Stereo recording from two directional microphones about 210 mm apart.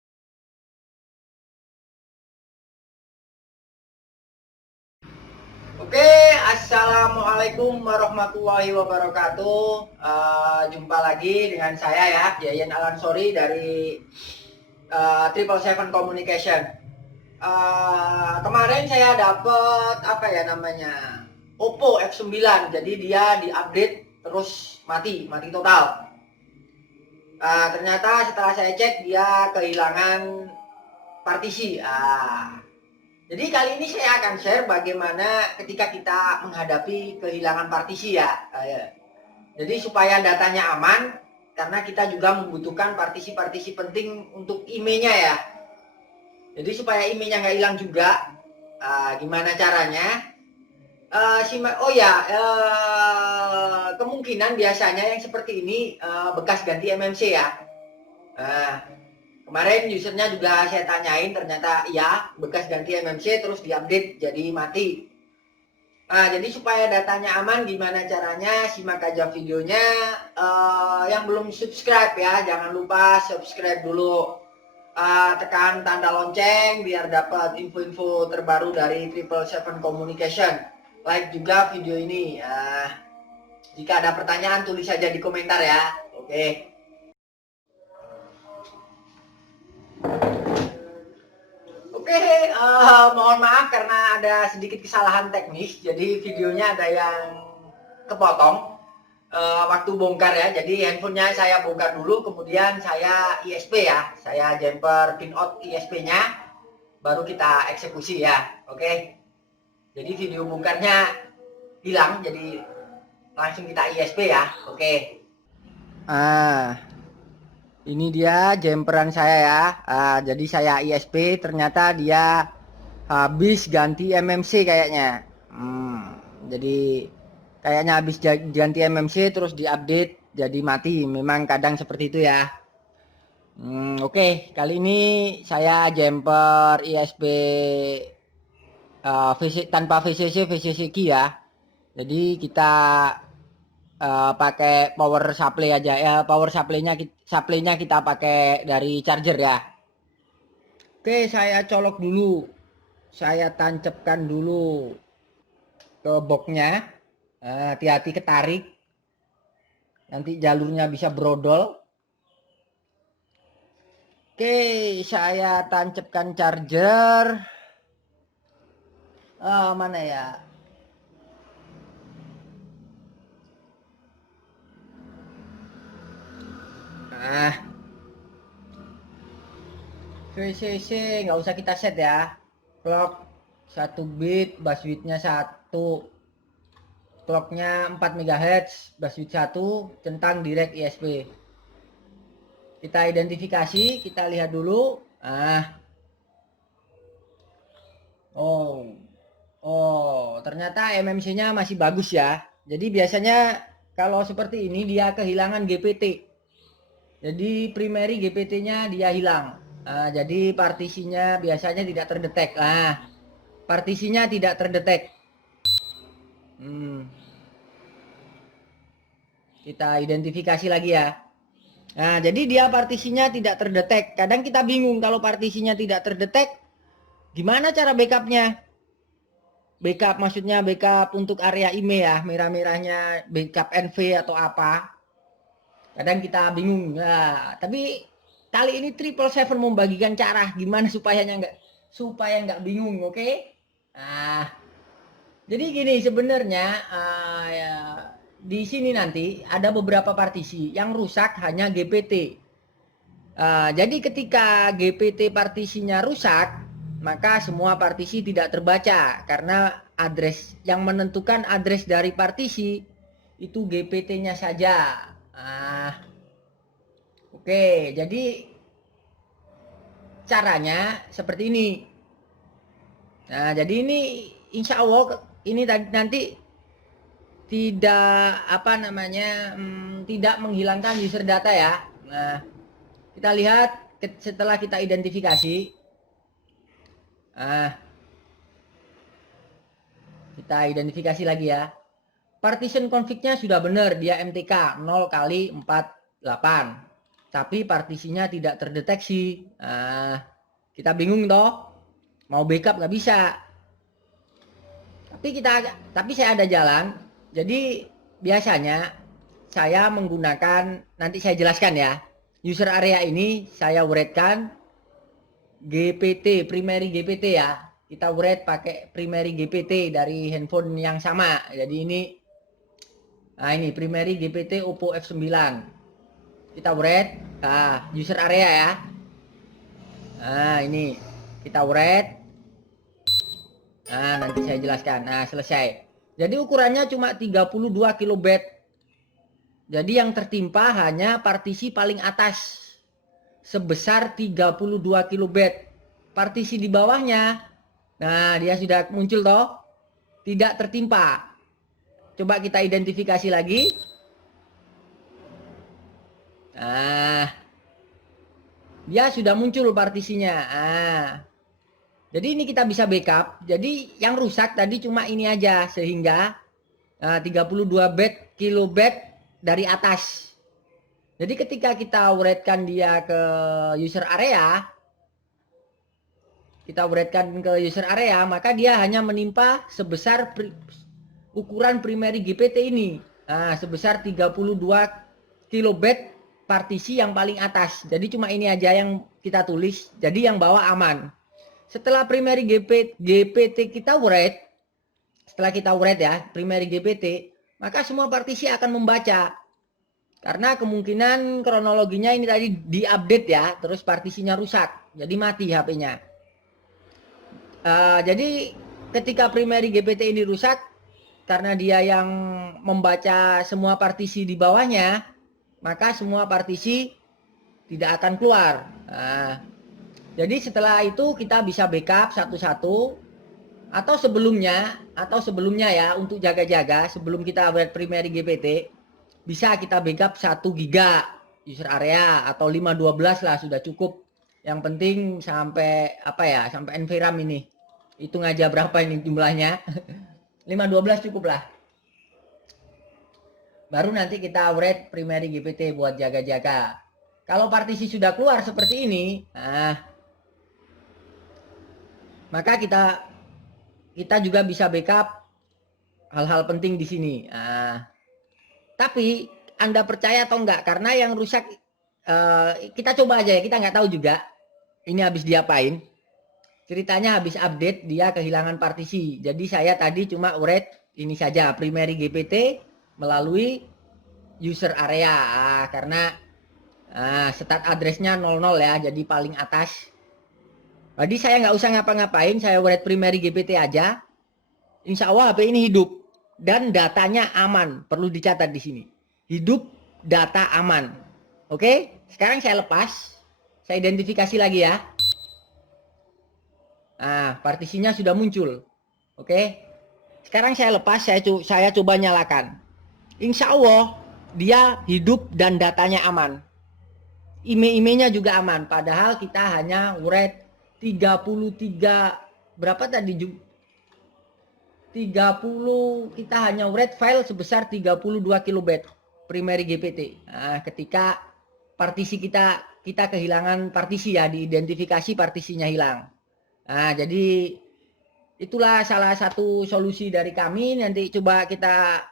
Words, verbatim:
Oke, assalamualaikum warahmatullahi wabarakatuh. Uh, jumpa lagi dengan saya ya, Yayan Alansori dari uh, Triple Seven Communication. Uh, kemarin saya dapat apa ya namanya Oppo F sembilan, jadi dia diupdate terus mati, mati total. Uh, ternyata setelah saya cek dia kehilangan partisi. Uh, Jadi kali ini saya akan share bagaimana ketika kita menghadapi kehilangan partisi ya. Jadi supaya datanya aman, karena kita juga membutuhkan partisi-partisi penting untuk I M E I nya ya. Jadi supaya I M E I nya nggak hilang juga, uh, gimana caranya? Uh, oh ya, uh, kemungkinan biasanya yang seperti ini uh, bekas ganti M M C ya. Uh, Kemarin usernya juga saya tanyain, ternyata ya bekas ganti M M C terus diupdate jadi mati. Nah, jadi supaya datanya aman gimana caranya, simak aja videonya. uh, Yang belum subscribe ya, jangan lupa subscribe dulu. uh, Tekan tanda lonceng biar dapat info-info terbaru dari Triple Seven Communication. Like juga video ini. uh, Jika ada pertanyaan tulis saja di komentar ya. Oke okay. Oke, okay, uh, mohon maaf karena ada sedikit kesalahan teknis, jadi videonya ada yang kepotong uh, waktu bongkar ya. Jadi handphonenya saya bongkar dulu, kemudian saya I S P ya, saya jumper pin out I S P-nya, baru kita eksekusi ya. Oke, okay. Jadi video bongkarnya hilang, jadi langsung kita I S P ya. Oke. Okay. Ah. Ini dia jumperan saya ya. uh, Jadi saya I S P, ternyata dia habis ganti M M C kayaknya. hmm, Jadi kayaknya habis ganti M M C terus diupdate jadi mati. Memang kadang seperti itu ya. hmm, Oke, okay. Kali ini saya jumper I S P uh, V C, tanpa V C C, V C C key ya. Jadi kita Uh, pakai power supply aja ya. Power supply-nya supply-nya kita pakai dari charger ya. Oke, saya colok dulu, saya tancapkan dulu ke boxnya. uh, hati-hati ketarik, nanti jalurnya bisa brodol. Oke, saya tancapkan charger. uh, mana ya? Nah, V C C nggak usah kita set ya. Clock satu bit, bus width-nya satu, clocknya empat megahertz, bus width satu, centang direct I S P. Kita identifikasi, kita lihat dulu. Ah, oh, oh, ternyata M M C-nya masih bagus ya. Jadi biasanya kalau seperti ini dia kehilangan G P T. Jadi primary G P T-nya dia hilang. Nah, jadi partisinya biasanya tidak terdetek. Nah, partisinya tidak terdetek. Hmm. Kita identifikasi lagi ya. Nah, jadi dia partisinya tidak terdetek. Kadang kita bingung kalau partisinya tidak terdetek, gimana cara backupnya? Backup maksudnya backup untuk area I M E I ya, merah-merahnya backup N V atau apa? Kadang kita bingung. Nah, tapi kali ini Triple Seven membagikan cara gimana supaya nggak supaya nggak bingung, oke? Okay? Nah, jadi gini sebenarnya uh, ya, di sini nanti ada beberapa partisi yang rusak hanya G P T. Uh, jadi ketika G P T partisinya rusak, maka semua partisi tidak terbaca karena address yang menentukan address dari partisi itu G P T-nya saja. Ah, Oke, jadi caranya seperti ini. Nah, jadi ini insya Allah ini nanti tidak apa namanya hmm, tidak menghilangkan user data ya. Nah, kita lihat setelah kita identifikasi, nah, kita identifikasi lagi ya. Partition config-nya sudah benar, dia M T K nol kali empat puluh delapan. Tapi partisinya tidak terdeteksi. Nah, kita bingung toh, mau backup nggak bisa. Tapi kita, tapi saya ada jalan. Jadi biasanya saya menggunakan, nanti saya jelaskan ya. User area ini saya write-kan G P T, primary G P T ya. Kita write pakai primary G P T dari handphone yang sama. Jadi ini, nah ini primary G P T Oppo F sembilan. Kita write, nah user area ya. Nah ini kita write. Nah nanti saya jelaskan. Nah selesai. Jadi ukurannya cuma tiga puluh dua kilobait. Jadi yang tertimpa hanya partisi paling atas sebesar tiga puluh dua kilobait. Partisi di bawahnya, nah dia sudah muncul toh, tidak tertimpa. Coba kita identifikasi lagi. Nah, dia sudah muncul partisinya. Nah, jadi ini kita bisa backup. Jadi yang rusak tadi cuma ini aja, sehingga nah, tiga puluh dua bit kilobait dari atas. Jadi ketika kita write-kan dia ke user area, kita write-kan ke user area, maka dia hanya menimpa sebesar pri, ukuran primary G P T ini. Nah, sebesar tiga puluh dua kilobait partisi yang paling atas. Jadi cuma ini aja yang kita tulis. Jadi yang bawah aman. Setelah primary G P T kita write, setelah kita write ya, primary G P T, maka semua partisi akan membaca. Karena kemungkinan kronologinya ini tadi diupdate ya, terus partisinya rusak. Jadi mati H P-nya. Uh, jadi ketika primary G P T ini rusak, karena dia yang membaca semua partisi di bawahnya, maka semua partisi tidak akan keluar. Nah, jadi setelah itu kita bisa backup satu-satu, atau sebelumnya, atau sebelumnya ya untuk jaga-jaga sebelum kita buat primary G P T, bisa kita backup satu giga user area atau lima dua belas lah sudah cukup. Yang penting sampai apa ya, sampai NVRAM ini. Hitung aja berapa ini jumlahnya. lima dua belas cukup lah. Baru nanti kita write primary G P T buat jaga-jaga. Kalau partisi sudah keluar seperti ini, nah, maka kita kita juga bisa backup hal-hal penting di sini. Nah, tapi Anda percaya atau enggak? Karena yang rusak uh, kita coba aja ya, kita nggak tahu juga. Ini habis diapain? Ceritanya habis update dia kehilangan partisi. Jadi saya tadi cuma write ini saja primary G P T melalui user area, ah, karena ah, start address-nya nol nol ya, jadi paling atas. Jadi saya nggak usah ngapa-ngapain, saya write primary G P T aja. Insya Allah H P ini hidup dan datanya aman. Perlu dicatat di sini, hidup, data aman. Oke, sekarang saya lepas, saya identifikasi lagi ya. Nah, partisinya sudah muncul. Oke, sekarang saya lepas, saya co saya coba nyalakan. Insya Allah dia hidup dan datanya aman. Email-emailnya juga aman. Padahal kita hanya write tiga puluh tiga berapa tadi? tiga puluh kita hanya write file sebesar tiga puluh dua kilobait primary G P T. Nah, ketika partisi kita kita kehilangan partisi ya, diidentifikasi partisinya hilang. Nah, jadi itulah salah satu solusi dari kami. Nanti coba kita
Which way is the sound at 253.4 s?
40° right (ahead or behind).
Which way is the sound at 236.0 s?
50° right (ahead or behind).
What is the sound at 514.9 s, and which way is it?
Speech, 50° right (ahead or behind).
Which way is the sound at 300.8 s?
50° right (ahead or behind).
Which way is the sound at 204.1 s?
50° right (ahead or behind).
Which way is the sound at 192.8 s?
50° right (ahead or behind).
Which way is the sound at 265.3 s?
50° right (ahead or behind).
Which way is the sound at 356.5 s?
45° right (ahead or behind).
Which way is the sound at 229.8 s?
40° right (ahead or behind).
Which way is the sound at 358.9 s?
45° right (ahead or behind).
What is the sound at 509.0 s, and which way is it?
Speech, 50° right (ahead or behind).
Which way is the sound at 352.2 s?
45° right (ahead or behind).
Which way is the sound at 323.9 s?
50° right (ahead or behind).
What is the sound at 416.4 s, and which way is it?
Speech, 45° right (ahead or behind).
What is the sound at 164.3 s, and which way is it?
Speech, 30° right (ahead or behind).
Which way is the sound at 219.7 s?
45° right (ahead or behind).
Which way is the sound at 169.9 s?
35° right (ahead or behind).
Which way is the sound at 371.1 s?
45° right (ahead or behind).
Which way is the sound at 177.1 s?
50° right (ahead or behind).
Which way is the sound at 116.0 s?
20° right (ahead or behind).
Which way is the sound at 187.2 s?
50° right (ahead or behind).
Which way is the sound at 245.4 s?
50° right (ahead or behind).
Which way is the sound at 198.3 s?
55° right (ahead or behind).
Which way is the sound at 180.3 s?
45° right (ahead or behind).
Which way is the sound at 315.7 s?
45° right (ahead or behind).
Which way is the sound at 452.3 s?
50° right (ahead or behind).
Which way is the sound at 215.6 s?
Centre (ahead or behind).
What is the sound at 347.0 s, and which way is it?
Speech, 50° right (ahead or behind).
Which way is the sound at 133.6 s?
25° right (ahead or behind).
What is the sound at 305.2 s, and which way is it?
Speech, 50° right (ahead or behind).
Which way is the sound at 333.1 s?
Centre (ahead or behind).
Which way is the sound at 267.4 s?
50° right (ahead or behind).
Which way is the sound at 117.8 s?
15° right (ahead or behind).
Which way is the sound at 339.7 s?
45° right (ahead or behind).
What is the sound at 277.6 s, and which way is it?
Speech, 45° right (ahead or behind).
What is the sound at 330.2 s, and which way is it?
Speech, 50° right (ahead or behind).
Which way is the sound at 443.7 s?
50° right (ahead or behind).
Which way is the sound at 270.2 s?
50° right (ahead or behind).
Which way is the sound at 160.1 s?
50° right (ahead or behind).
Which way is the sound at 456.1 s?
50° right (ahead or behind).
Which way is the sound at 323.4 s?
50° right (ahead or behind).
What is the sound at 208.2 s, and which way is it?
Speech, 50° right (ahead or behind).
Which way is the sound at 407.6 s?
50° right (ahead or behind).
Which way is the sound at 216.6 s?
50° right (ahead or behind).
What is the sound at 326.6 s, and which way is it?
Speech, 50° right (ahead or behind).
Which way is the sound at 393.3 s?
45° right (ahead or behind).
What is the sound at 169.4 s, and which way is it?
Speech, 25° right (ahead or behind).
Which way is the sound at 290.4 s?
50° right (ahead or behind).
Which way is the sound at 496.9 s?
45° right (ahead or behind).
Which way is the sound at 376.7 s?
50° right (ahead or behind).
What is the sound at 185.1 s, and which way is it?
Speech, 50° right (ahead or behind).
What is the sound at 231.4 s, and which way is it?
A woman's voice, 40° right (ahead or behind).